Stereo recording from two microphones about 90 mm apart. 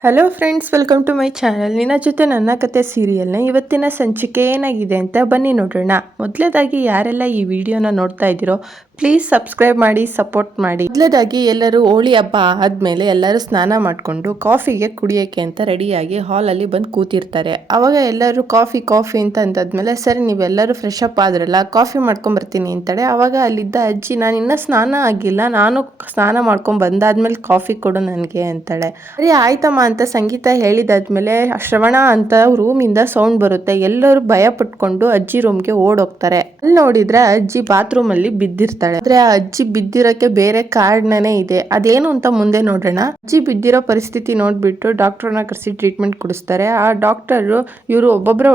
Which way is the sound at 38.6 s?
35° right (ahead or behind).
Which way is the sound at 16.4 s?
90° right.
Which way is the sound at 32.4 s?
30° right (ahead or behind).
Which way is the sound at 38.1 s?
15° right (ahead or behind).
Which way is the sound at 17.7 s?
40° right (ahead or behind).